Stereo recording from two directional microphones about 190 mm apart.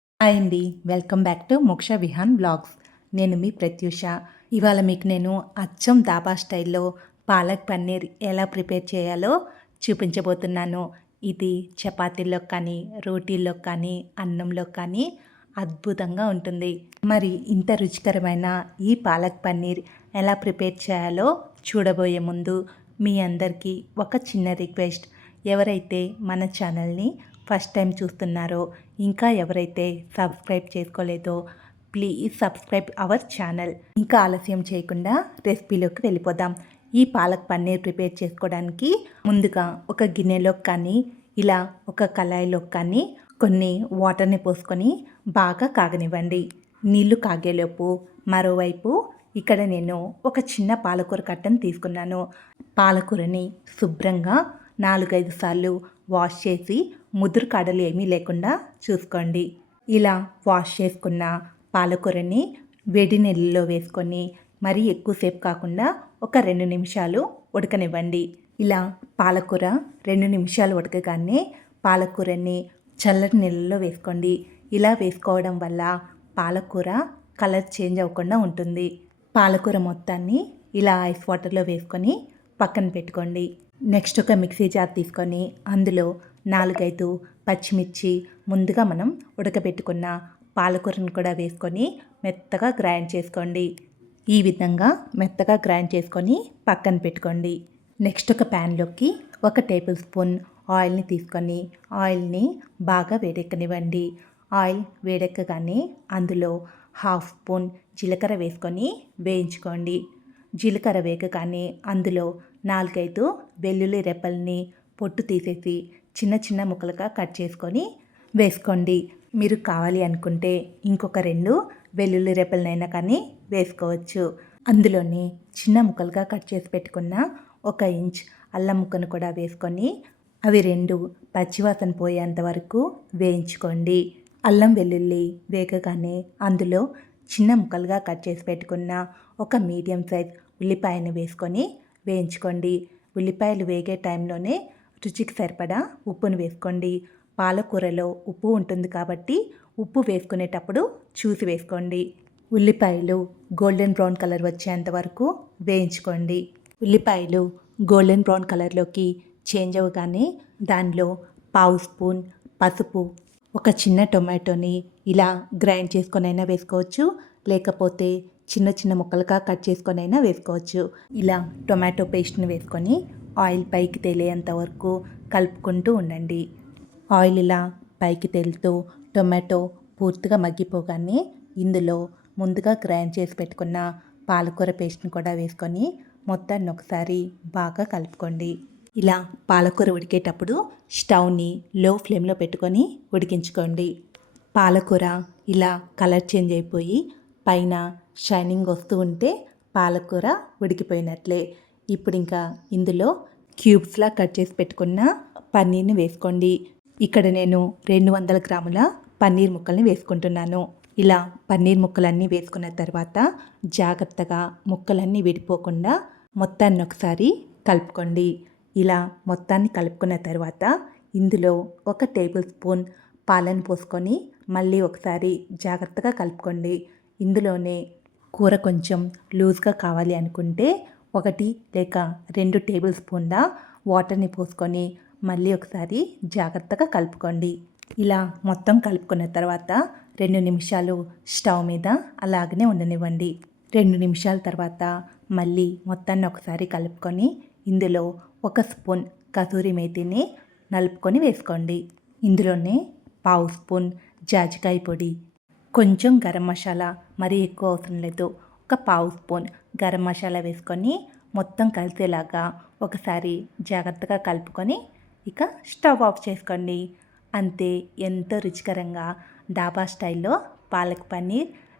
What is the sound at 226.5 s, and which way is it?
A woman's voice, 20° left (ahead or behind).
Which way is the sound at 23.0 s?
15° left (ahead or behind).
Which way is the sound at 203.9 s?
50° left (ahead or behind).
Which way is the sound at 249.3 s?
15° left (ahead or behind).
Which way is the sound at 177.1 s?
40° left (ahead or behind).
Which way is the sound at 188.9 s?
55° left (ahead or behind).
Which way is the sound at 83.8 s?
35° left (ahead or behind).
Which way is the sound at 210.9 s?
55° left (ahead or behind).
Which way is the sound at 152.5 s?
25° left (ahead or behind).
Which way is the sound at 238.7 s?
30° left (ahead or behind).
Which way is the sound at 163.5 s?
45° left (ahead or behind).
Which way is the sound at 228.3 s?
35° left (ahead or behind).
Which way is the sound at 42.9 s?
10° left (ahead or behind).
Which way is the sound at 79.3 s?
25° left (ahead or behind).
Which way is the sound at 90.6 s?
15° left (ahead or behind).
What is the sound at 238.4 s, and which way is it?
Speech, 15° left (ahead or behind).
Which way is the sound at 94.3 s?
40° left (ahead or behind).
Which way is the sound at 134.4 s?
35° left (ahead or behind).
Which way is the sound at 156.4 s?
45° left (ahead or behind).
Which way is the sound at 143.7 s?
5° left (ahead or behind).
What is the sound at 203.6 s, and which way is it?
A woman's voice, 50° left (ahead or behind).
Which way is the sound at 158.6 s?
50° left (ahead or behind).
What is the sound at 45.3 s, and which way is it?
A woman's voice, 15° left (ahead or behind).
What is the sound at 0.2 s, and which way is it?
A woman's voice, 25° left (ahead or behind).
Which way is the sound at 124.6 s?
30° left (ahead or behind).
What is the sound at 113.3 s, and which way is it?
A woman's voice, 15° left (ahead or behind).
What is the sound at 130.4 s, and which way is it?
A woman's voice, 25° left (ahead or behind).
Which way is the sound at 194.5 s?
50° left (ahead or behind).